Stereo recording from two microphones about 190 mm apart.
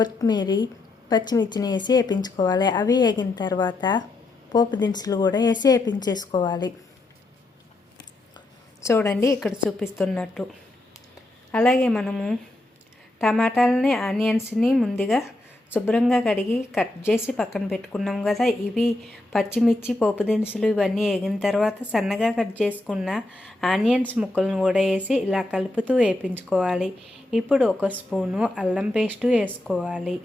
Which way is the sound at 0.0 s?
20° left (ahead or behind).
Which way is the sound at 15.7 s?
10° left (ahead or behind).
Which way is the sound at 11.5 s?
5° left (ahead or behind).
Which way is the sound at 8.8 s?
15° left (ahead or behind).